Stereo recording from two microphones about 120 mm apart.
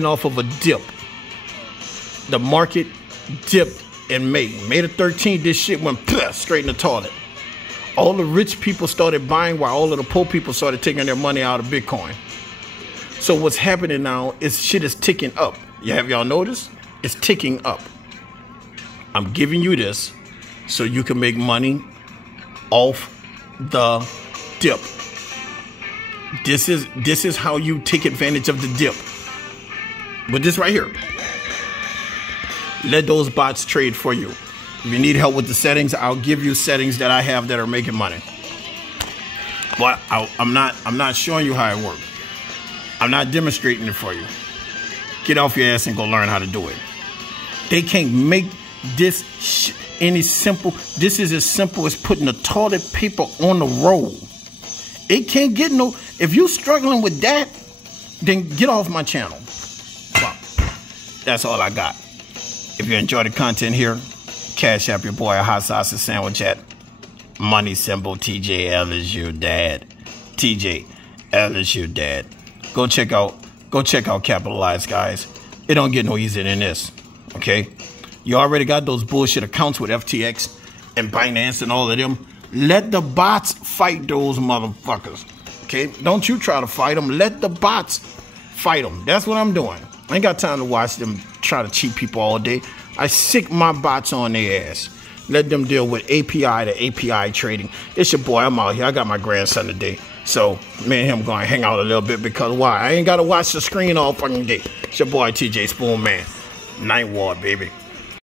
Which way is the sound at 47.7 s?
15° right (ahead or behind).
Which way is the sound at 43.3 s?
10° right (ahead or behind).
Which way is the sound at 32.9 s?
Centre (ahead or behind).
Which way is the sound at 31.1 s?
55° left (ahead or behind).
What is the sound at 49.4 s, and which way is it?
Speech, 15° right (ahead or behind).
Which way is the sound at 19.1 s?
5° right (ahead or behind).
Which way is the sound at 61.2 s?
5° right (ahead or behind).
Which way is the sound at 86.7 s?
15° right (ahead or behind).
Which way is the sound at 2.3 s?
10° right (ahead or behind).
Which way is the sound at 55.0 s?
10° right (ahead or behind).